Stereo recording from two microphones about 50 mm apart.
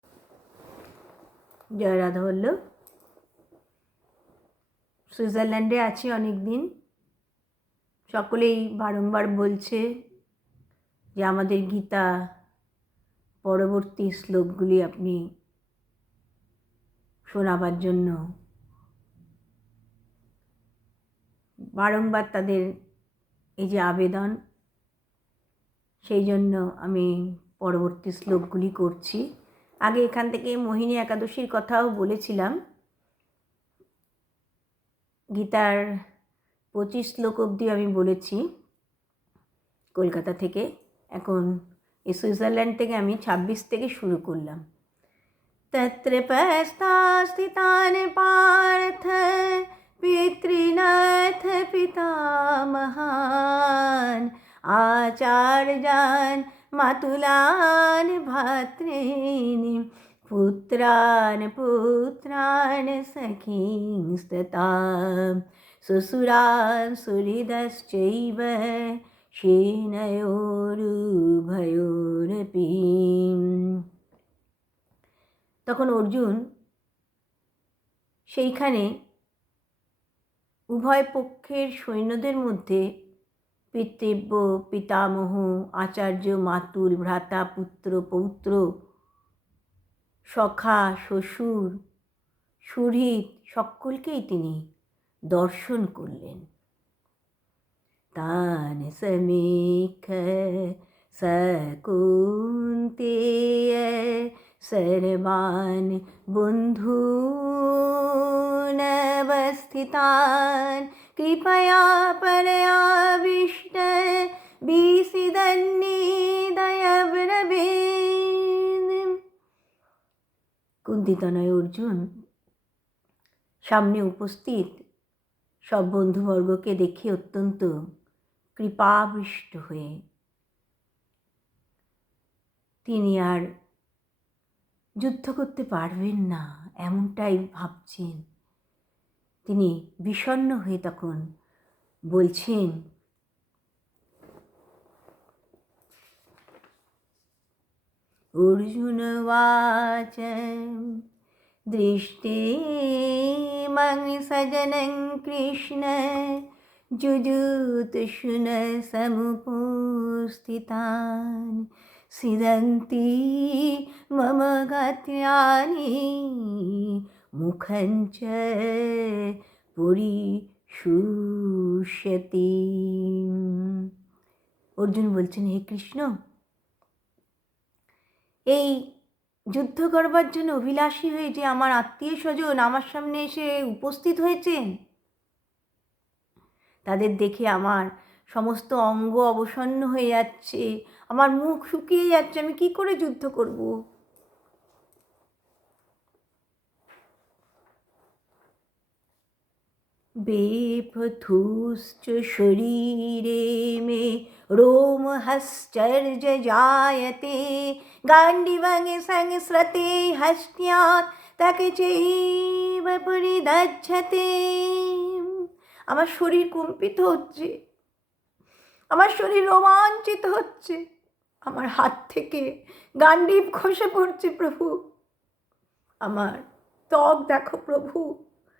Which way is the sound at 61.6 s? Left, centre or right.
Centre.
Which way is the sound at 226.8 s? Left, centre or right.
Right.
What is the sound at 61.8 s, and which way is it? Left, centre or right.
Music, right.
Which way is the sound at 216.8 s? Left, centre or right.
Centre.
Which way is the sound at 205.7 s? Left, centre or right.
Centre.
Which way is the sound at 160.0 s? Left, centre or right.
Right.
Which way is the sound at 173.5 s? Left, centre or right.
Centre.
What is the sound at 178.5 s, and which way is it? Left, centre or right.
Mantra, right.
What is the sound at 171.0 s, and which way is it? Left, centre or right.
Mantra, centre.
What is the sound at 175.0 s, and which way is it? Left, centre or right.
Mantra, centre.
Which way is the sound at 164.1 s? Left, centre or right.
Centre.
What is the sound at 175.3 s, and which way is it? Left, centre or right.
Mantra, right.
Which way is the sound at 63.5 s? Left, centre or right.
Right.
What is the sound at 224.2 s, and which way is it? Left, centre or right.
Speech, centre.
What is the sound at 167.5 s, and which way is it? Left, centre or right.
Mantra, right.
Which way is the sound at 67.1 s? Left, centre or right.
Right.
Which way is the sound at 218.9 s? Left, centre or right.
Right.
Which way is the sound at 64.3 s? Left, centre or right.
Centre.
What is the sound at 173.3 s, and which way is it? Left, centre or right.
Mantra, centre.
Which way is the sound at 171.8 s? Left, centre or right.
Right.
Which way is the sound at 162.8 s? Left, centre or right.
Centre.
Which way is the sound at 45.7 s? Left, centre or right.
Right.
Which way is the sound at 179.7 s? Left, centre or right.
Centre.